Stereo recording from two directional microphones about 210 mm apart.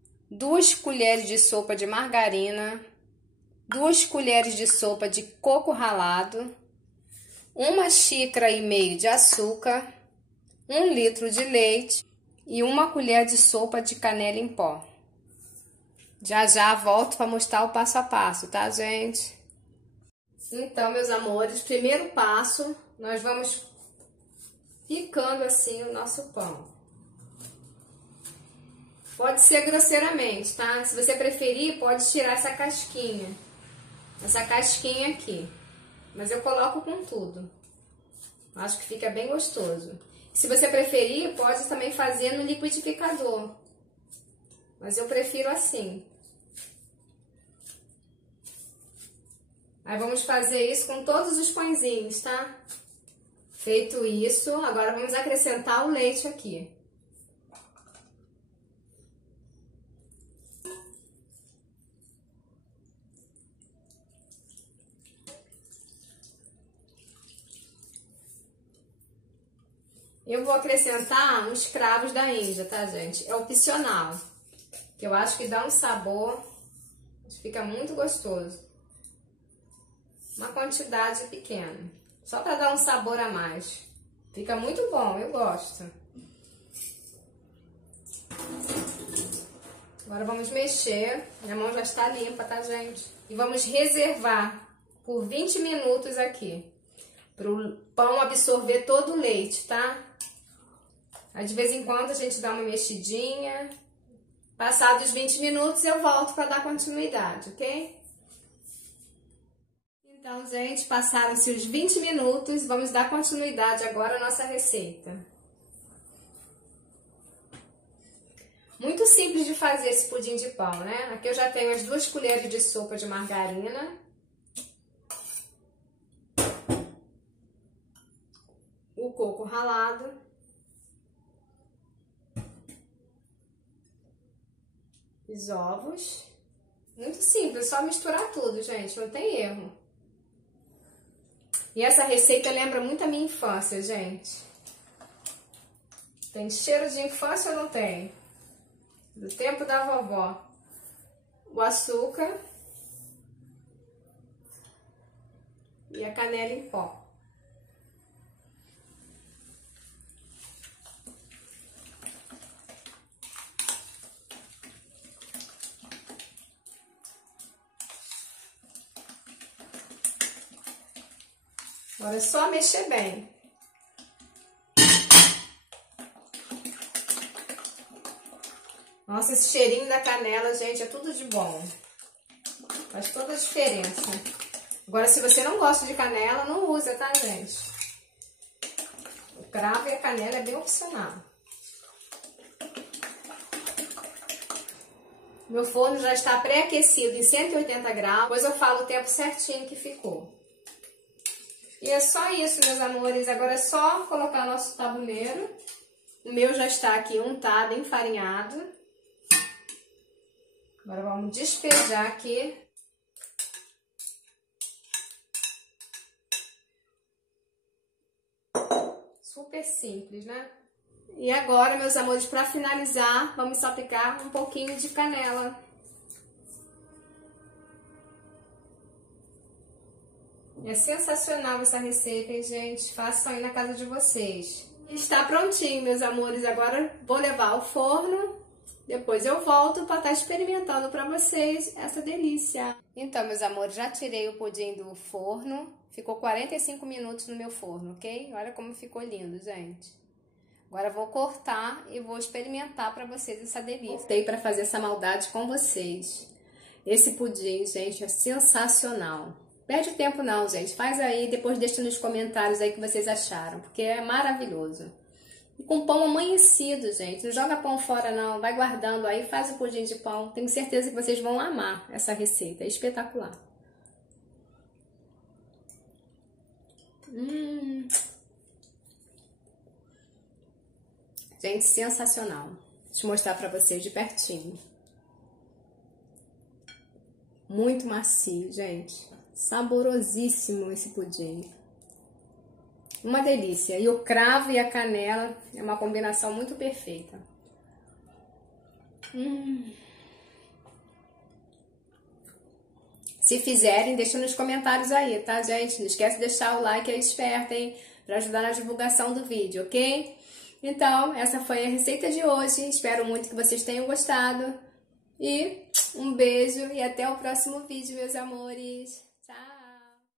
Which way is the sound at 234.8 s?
25° left (ahead or behind).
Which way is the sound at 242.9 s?
Centre (ahead or behind).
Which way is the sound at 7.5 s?
Centre (ahead or behind).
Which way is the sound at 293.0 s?
35° left (ahead or behind).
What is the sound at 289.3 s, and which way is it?
A woman's voice, 35° left (ahead or behind).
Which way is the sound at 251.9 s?
Centre (ahead or behind).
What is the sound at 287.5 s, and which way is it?
A woman's voice, 35° left (ahead or behind).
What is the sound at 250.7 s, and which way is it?
A woman's voice, centre (ahead or behind).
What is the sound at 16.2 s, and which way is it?
Speech, centre (ahead or behind).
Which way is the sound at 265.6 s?
Centre (ahead or behind).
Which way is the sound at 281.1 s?
Centre (ahead or behind).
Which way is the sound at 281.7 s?
Centre (ahead or behind).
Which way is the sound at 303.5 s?
Centre (ahead or behind).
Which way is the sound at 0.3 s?
Centre (ahead or behind).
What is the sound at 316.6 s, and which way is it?
A woman's voice, centre (ahead or behind).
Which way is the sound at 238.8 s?
25° left (ahead or behind).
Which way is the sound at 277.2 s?
Centre (ahead or behind).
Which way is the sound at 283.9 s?
35° left (ahead or behind).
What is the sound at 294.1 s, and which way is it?
A woman's voice, 10° left (ahead or behind).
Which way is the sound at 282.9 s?
15° left (ahead or behind).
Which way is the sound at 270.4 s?
Centre (ahead or behind).